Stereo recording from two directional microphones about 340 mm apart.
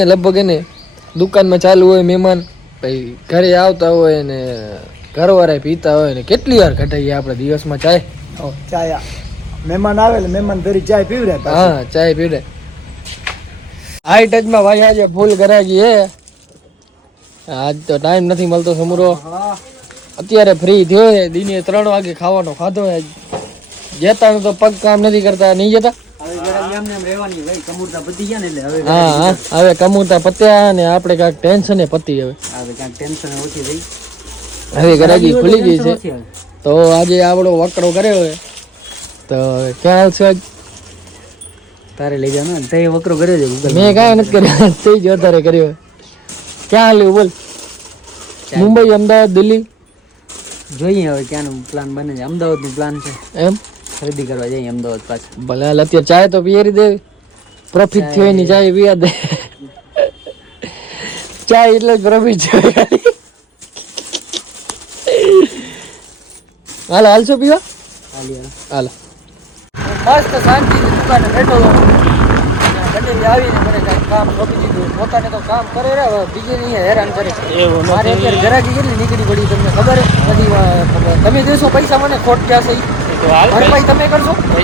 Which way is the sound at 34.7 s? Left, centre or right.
Centre.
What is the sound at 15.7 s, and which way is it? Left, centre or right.
Speech, centre.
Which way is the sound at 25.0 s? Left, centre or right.
Centre.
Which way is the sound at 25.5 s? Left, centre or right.
Centre.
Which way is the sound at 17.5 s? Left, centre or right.
Centre.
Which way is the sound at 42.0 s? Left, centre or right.
Centre.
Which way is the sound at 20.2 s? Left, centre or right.
Centre.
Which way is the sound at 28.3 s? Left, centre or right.
Centre.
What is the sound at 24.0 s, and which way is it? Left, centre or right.
Speech, centre.